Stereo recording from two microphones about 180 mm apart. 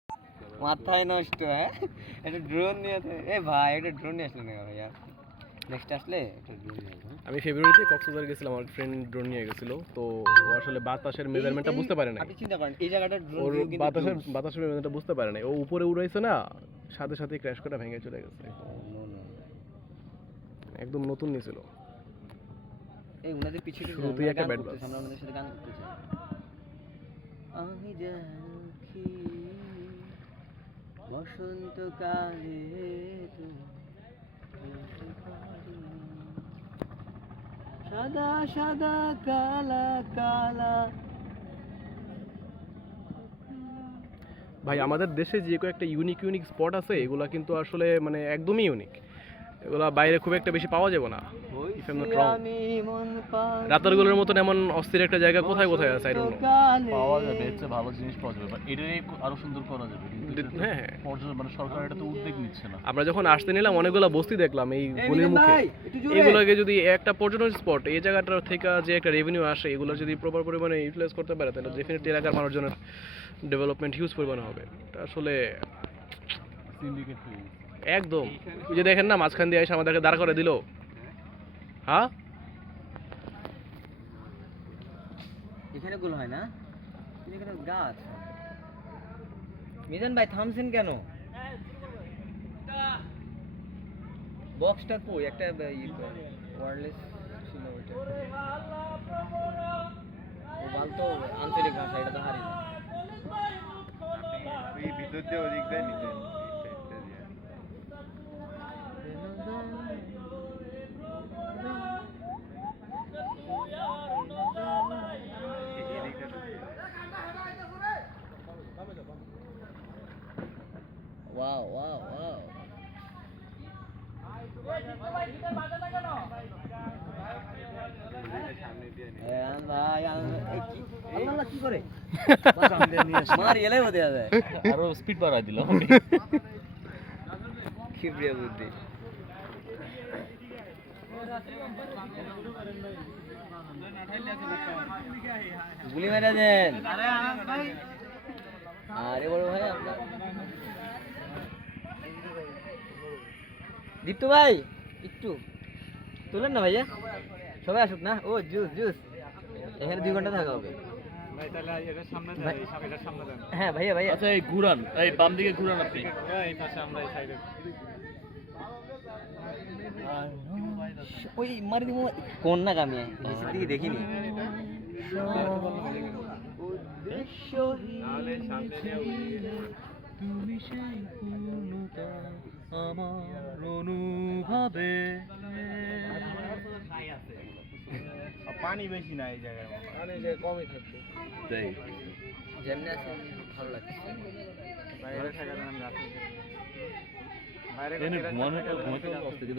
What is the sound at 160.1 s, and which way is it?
A man's voice, 20° right (ahead or behind).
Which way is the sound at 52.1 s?
25° right (ahead or behind).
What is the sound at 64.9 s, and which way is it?
A man's voice, 60° right (ahead or behind).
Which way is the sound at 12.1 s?
60° right (ahead or behind).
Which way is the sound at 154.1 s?
20° right (ahead or behind).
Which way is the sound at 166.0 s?
50° left (ahead or behind).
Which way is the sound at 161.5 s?
45° left (ahead or behind).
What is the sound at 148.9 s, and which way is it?
Speech, 30° right (ahead or behind).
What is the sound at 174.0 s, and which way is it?
Speech, 50° left (ahead or behind).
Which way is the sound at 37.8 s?
45° right (ahead or behind).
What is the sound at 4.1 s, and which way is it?
Speech, 55° right (ahead or behind).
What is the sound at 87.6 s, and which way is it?
Speech, 65° right (ahead or behind).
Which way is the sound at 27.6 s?
65° right (ahead or behind).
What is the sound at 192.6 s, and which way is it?
Speech, 55° right (ahead or behind).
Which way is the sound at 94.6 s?
65° right (ahead or behind).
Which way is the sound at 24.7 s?
60° right (ahead or behind).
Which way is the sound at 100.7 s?
60° right (ahead or behind).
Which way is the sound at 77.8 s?
Centre (ahead or behind).